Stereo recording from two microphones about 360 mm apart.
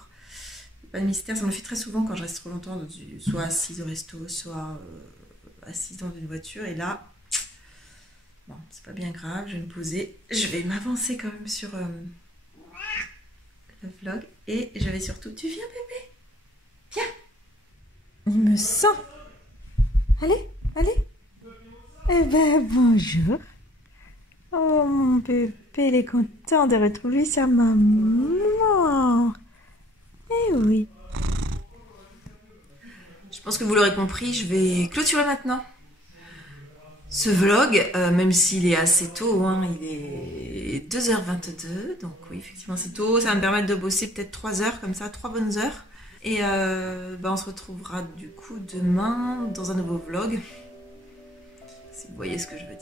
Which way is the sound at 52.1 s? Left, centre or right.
Centre.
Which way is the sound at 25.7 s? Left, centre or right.
Centre.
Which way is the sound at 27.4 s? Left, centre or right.
Left.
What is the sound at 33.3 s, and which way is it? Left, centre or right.
Speech, centre.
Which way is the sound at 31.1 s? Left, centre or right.
Right.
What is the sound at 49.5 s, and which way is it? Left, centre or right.
Speech, centre.